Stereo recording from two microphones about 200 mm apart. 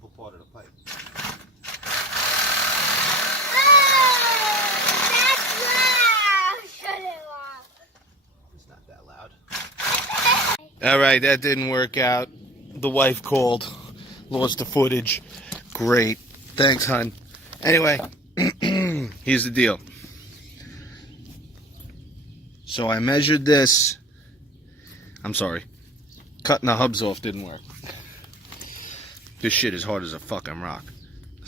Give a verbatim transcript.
Full part of the pipe. All right, that didn't work out. The wife called, lost the footage. Great. Thanks, hon. Anyway, here's the deal. So I measured this. I'm sorry. Cutting the hubs off didn't work. This shit is hard as a fucking rock.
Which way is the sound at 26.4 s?
20° left (ahead or behind).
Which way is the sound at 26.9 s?
25° left (ahead or behind).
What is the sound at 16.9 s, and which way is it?
Speech, 10° left (ahead or behind).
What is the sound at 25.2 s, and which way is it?
Speech, 10° left (ahead or behind).